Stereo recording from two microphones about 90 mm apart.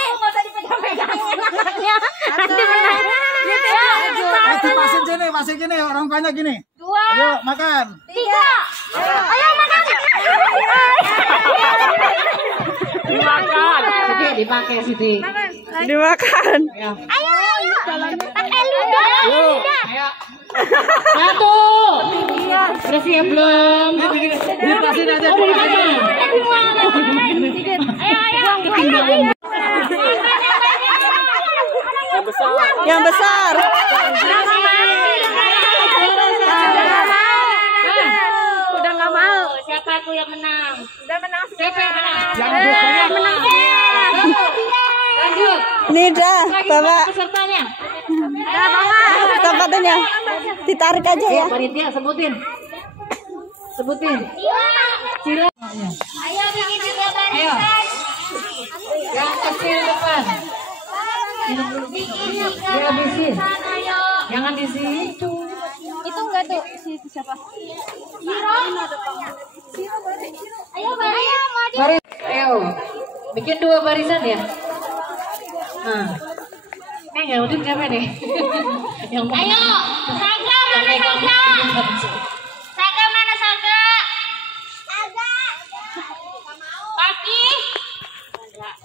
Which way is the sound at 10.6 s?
10° right (ahead or behind).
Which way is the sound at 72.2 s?
5° left (ahead or behind).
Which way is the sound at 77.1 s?
10° left (ahead or behind).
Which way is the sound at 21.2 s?
50° left (ahead or behind).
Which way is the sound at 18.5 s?
5° left (ahead or behind).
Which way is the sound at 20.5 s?
20° left (ahead or behind).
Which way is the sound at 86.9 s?
15° right (ahead or behind).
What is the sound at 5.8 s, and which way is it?
Speech, 30° left (ahead or behind).